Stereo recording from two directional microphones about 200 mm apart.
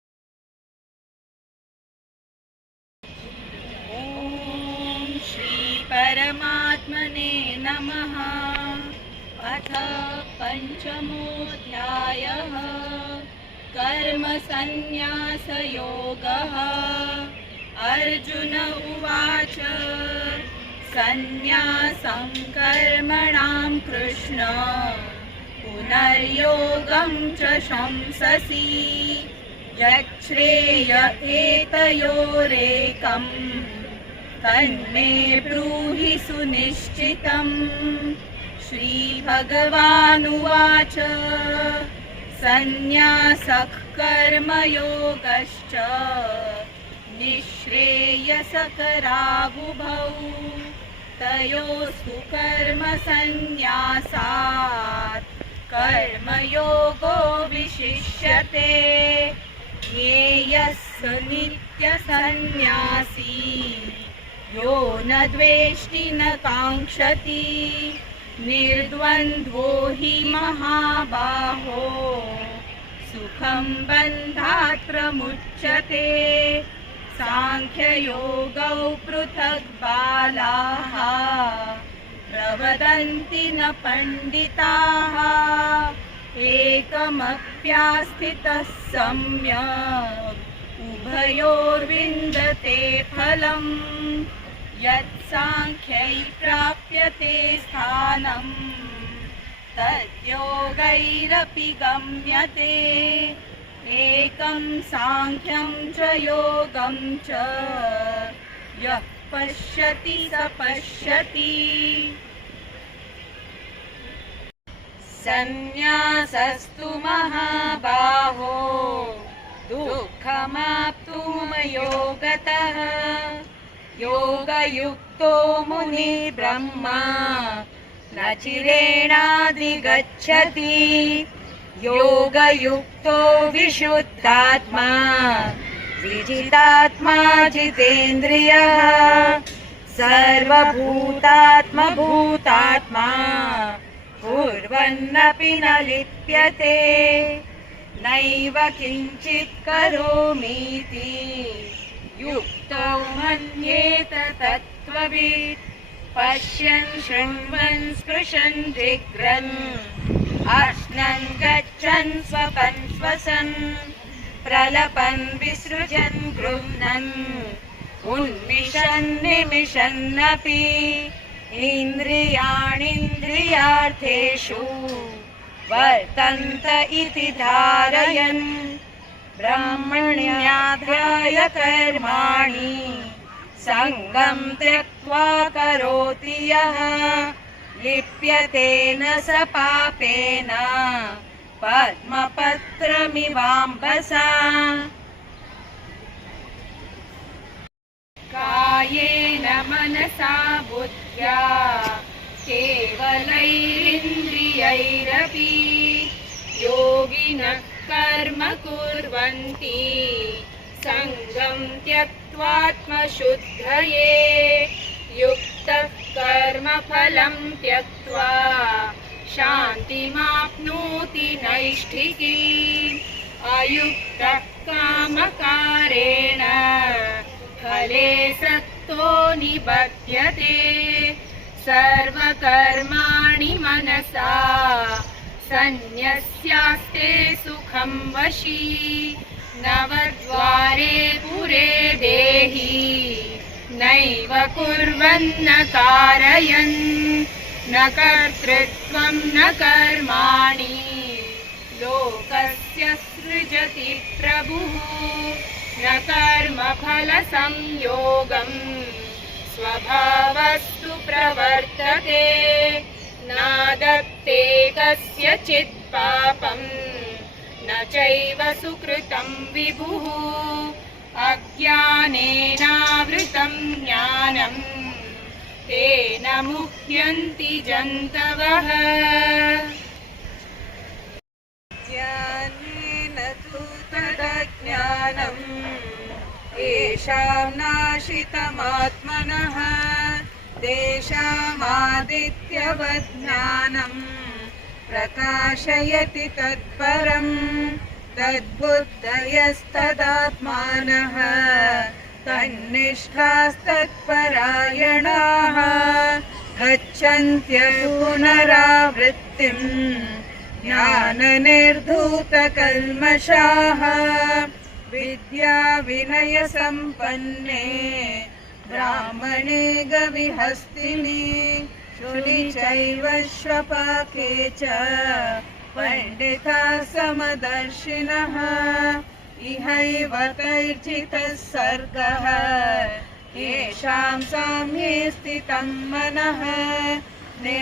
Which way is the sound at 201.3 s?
25° left (ahead or behind).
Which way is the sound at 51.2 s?
15° left (ahead or behind).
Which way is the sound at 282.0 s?
10° left (ahead or behind).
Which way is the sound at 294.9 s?
10° left (ahead or behind).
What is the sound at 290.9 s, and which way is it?
Music, 10° left (ahead or behind).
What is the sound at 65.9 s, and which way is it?
Music, 20° left (ahead or behind).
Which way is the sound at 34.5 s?
15° left (ahead or behind).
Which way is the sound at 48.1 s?
15° left (ahead or behind).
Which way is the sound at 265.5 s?
Centre (ahead or behind).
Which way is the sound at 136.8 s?
5° left (ahead or behind).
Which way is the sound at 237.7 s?
Centre (ahead or behind).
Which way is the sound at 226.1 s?
30° left (ahead or behind).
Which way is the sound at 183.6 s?
Centre (ahead or behind).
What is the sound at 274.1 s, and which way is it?
Music, 5° left (ahead or behind).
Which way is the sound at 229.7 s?
5° right (ahead or behind).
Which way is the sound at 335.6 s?
5° right (ahead or behind).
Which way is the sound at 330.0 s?
Centre (ahead or behind).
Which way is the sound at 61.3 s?
25° left (ahead or behind).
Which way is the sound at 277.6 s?
Centre (ahead or behind).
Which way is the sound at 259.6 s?
Centre (ahead or behind).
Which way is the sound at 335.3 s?
10° left (ahead or behind).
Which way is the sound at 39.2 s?
20° left (ahead or behind).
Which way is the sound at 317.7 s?
15° left (ahead or behind).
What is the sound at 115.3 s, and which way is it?
Female singing, centre (ahead or behind).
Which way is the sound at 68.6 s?
15° left (ahead or behind).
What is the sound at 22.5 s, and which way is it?
Music, 15° left (ahead or behind).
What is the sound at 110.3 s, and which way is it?
Female singing, 20° left (ahead or behind).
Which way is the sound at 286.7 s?
10° left (ahead or behind).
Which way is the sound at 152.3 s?
Centre (ahead or behind).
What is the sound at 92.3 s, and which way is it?
Female singing, 15° left (ahead or behind).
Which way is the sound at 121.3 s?
5° left (ahead or behind).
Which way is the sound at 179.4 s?
Centre (ahead or behind).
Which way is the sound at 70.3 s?
20° left (ahead or behind).